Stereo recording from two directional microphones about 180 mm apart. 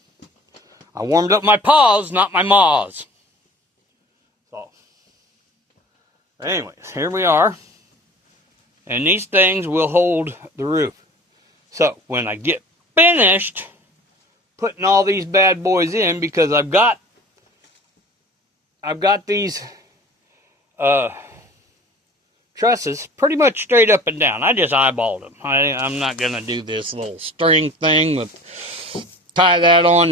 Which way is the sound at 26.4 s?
25° right (ahead or behind).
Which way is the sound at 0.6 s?
20° right (ahead or behind).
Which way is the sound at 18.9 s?
20° right (ahead or behind).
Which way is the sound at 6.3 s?
15° right (ahead or behind).